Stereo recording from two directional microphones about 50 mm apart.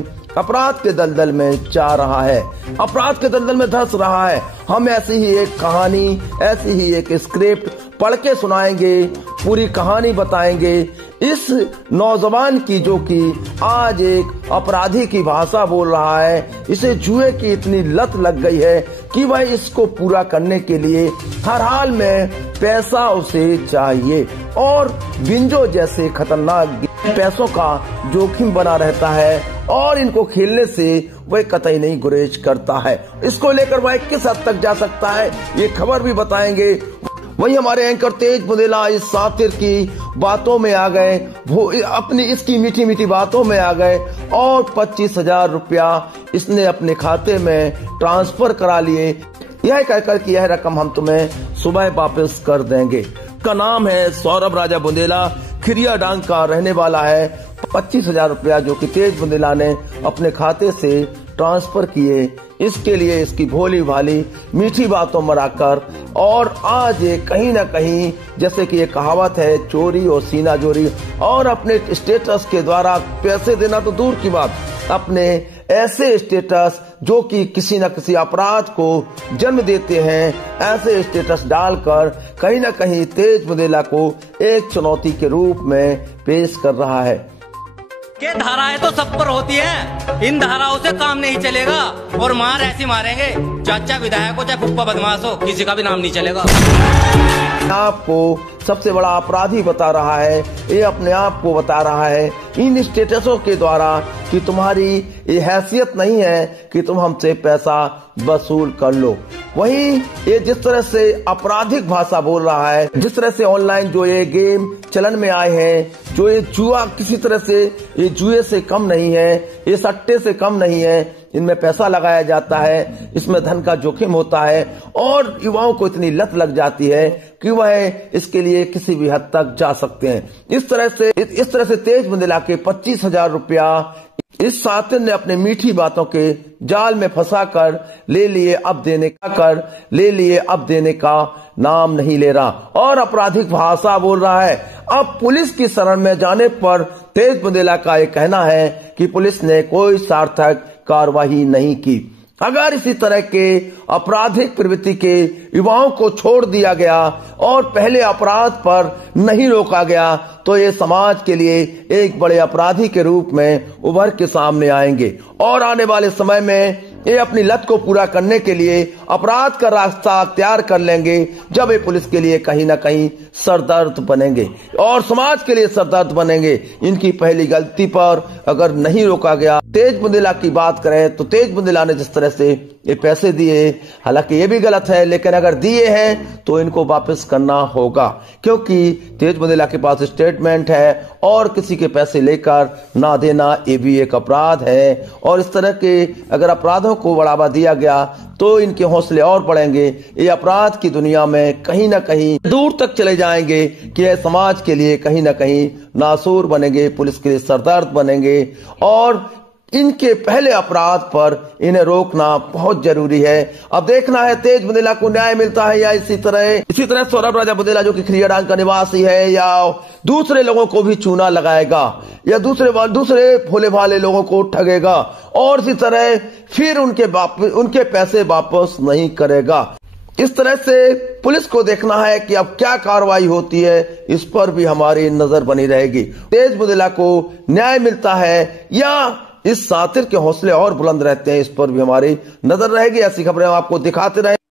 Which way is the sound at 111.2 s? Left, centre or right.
Right.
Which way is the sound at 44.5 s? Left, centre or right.
Right.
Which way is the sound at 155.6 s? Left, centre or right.
Right.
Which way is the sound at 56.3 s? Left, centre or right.
Right.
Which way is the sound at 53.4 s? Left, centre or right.
Right.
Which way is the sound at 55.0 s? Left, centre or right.
Right.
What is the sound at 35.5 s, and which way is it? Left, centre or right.
Speech, right.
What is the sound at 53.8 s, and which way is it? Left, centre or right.
Speech, right.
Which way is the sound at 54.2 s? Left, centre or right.
Right.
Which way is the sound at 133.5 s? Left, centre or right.
Right.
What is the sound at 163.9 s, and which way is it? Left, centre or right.
A man's voice, right.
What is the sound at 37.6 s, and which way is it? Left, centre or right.
Speech, right.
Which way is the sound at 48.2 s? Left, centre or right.
Centre.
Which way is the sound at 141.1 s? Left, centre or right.
Right.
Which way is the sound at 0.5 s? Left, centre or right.
Right.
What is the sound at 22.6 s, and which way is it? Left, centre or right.
A man's voice, right.